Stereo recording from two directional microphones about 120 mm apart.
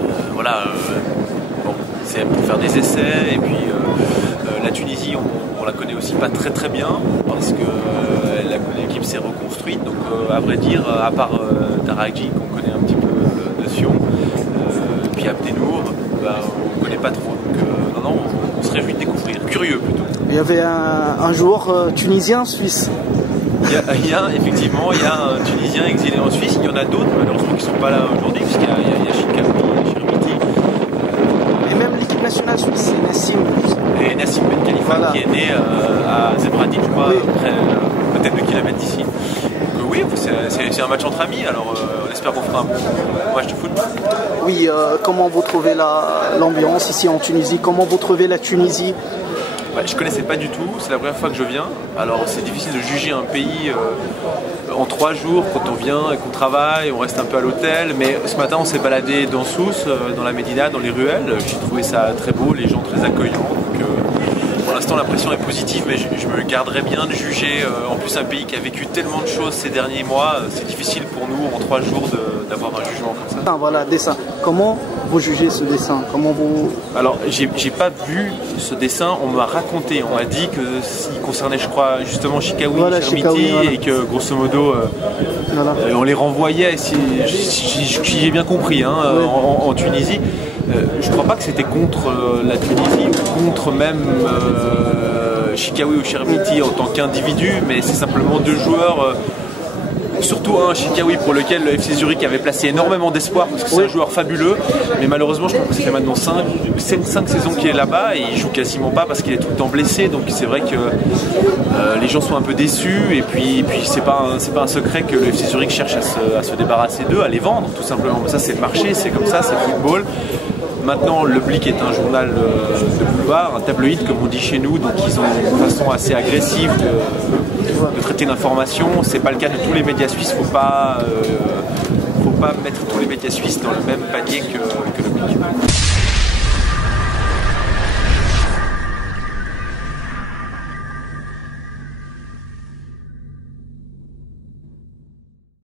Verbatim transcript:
Euh, voilà, euh, bon, c'est pour faire des essais et puis euh, euh, la Tunisie on, on la connaît aussi pas très très bien parce que euh, l'équipe s'est reconstruite, donc euh, à vrai dire à part euh, Daragji qu'on connaît un petit peu euh, de Sion, euh, puis Abdenour, bah, on connaît pas trop, donc euh, non non on, on se réjouit de découvrir, curieux plutôt. Il y avait un, un joueur euh, tunisien suisse. Il y, a, il y a effectivement il y a un Tunisien exilé en Suisse, il y en a d'autres malheureusement qui ne sont pas là aujourd'hui puisqu'il y a, il y a, il y a Chikawi, Chermiti. Euh, et même l'équipe nationale suisse, c'est Nassim. Et Nassim Ben Khalifa voilà. Qui est né euh, à Zebradin, je crois, oui. Près euh, peut-être deux kilomètres d'ici. Donc euh, oui, c'est un match entre amis, alors euh, on espère qu'on fera un bon match de foot. Oui, euh, comment vous trouvez l'ambiance ici en Tunisie? Comment vous trouvez la Tunisie? Ouais, je ne connaissais pas du tout, c'est la première fois que je viens. Alors c'est difficile de juger un pays euh, en trois jours quand on vient et qu'on travaille, on reste un peu à l'hôtel. Mais ce matin on s'est baladé dans Sousse, euh, dans la Médina, dans les ruelles. J'ai trouvé ça très beau, les gens très accueillants. Donc, euh, pour l'instant l'impression est positive, mais je, je me garderais bien de juger. Euh, en plus un pays qui a vécu tellement de choses ces derniers mois, euh, c'est difficile pour nous en trois jours d'avoir un jugement comme ça. Ah, voilà, dessin. Comment vous jugez ce dessin? Comment vous... Alors, j'ai pas vu ce dessin, on m'a raconté, on m'a dit qu'il concernait, je crois, justement Chikawi, voilà, Chermiti, voilà. Et que grosso modo, euh, voilà. euh, on les renvoyait, si, si, si j'ai bien compris, hein, ouais. en, en Tunisie. Euh, je ne crois pas que c'était contre euh, la Tunisie ou contre même euh, Chikawi ou Chermiti en tant qu'individu, mais c'est simplement deux joueurs. Euh, Surtout un Chikawi pour lequel le F C Zurich avait placé énormément d'espoir parce que c'est oui. un joueur fabuleux, mais malheureusement je crois que ça fait maintenant cinq saisons qu'il est là-bas et il joue quasiment pas parce qu'il est tout le temps blessé, donc c'est vrai que euh, les gens sont un peu déçus et puis, et puis c'est pas, pas un secret que le F C Zurich cherche à se, à se débarrasser d'eux, à les vendre tout simplement. Mais ça c'est le marché, c'est comme ça, c'est le football. Maintenant, le Blick est un journal de boulevard, un tabloïd comme on dit chez nous, donc ils ont une façon assez agressive de, de traiter l'information. C'est pas le cas de tous les médias suisses, faut pas, euh, faut pas mettre tous les médias suisses dans le même panier que, que le Blick.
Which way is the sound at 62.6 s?
Centre (ahead or behind).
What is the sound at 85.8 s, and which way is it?
Speech, centre (ahead or behind).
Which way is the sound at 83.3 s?
Centre (ahead or behind).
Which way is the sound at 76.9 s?
Centre (ahead or behind).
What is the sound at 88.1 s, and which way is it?
Speech, 5° left (ahead or behind).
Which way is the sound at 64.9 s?
5° left (ahead or behind).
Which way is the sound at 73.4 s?
30° left (ahead or behind).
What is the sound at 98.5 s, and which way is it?
Speech, centre (ahead or behind).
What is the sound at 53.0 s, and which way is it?
A man's voice, centre (ahead or behind).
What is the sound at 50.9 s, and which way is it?
A man's voice, centre (ahead or behind).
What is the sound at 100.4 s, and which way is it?
Speech, centre (ahead or behind).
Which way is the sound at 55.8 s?
Centre (ahead or behind).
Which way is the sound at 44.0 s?
30° left (ahead or behind).